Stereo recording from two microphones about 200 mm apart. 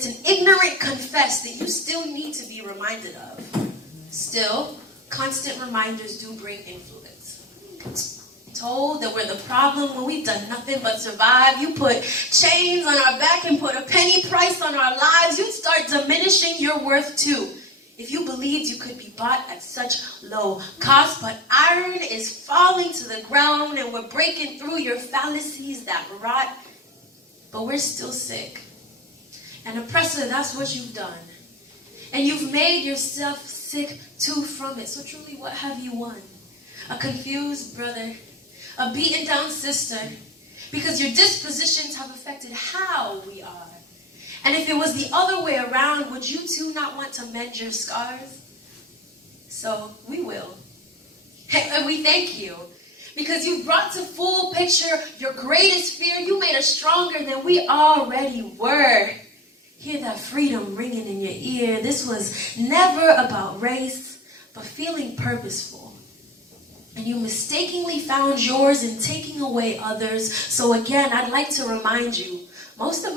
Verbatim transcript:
An ignorant confess that you still need to be reminded of. Still, constant reminders do bring influence. Told that we're the problem when we've done nothing but survive. You put chains on our back and put a penny price on our lives. You'd start diminishing your worth too. If you believed you could be bought at such low cost, but iron is falling to the ground and we're breaking through your fallacies that rot, but we're still sick. And oppressor, that's what you've done. And you've made yourself sick too from it. So truly, what have you won? A confused brother, a beaten down sister, because your dispositions have affected how we are. And if it was the other way around, would you too not want to mend your scars? So we will. And we thank you. Because you brought to full picture your greatest fear. You made us stronger than we already were. Hear that freedom ringing in your ear. This was never about race, but feeling purposeful. And you mistakenly found yours in taking away others. So again, I'd like to remind you, most of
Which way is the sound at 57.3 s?
15° right (ahead or behind).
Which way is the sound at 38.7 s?
15° right (ahead or behind).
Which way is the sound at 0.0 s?
15° right (ahead or behind).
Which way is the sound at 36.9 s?
15° right (ahead or behind).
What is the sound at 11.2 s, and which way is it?
A woman's voice, 15° right (ahead or behind).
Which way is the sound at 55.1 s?
15° right (ahead or behind).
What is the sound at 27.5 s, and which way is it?
A woman's voice, 15° right (ahead or behind).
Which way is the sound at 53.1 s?
15° right (ahead or behind).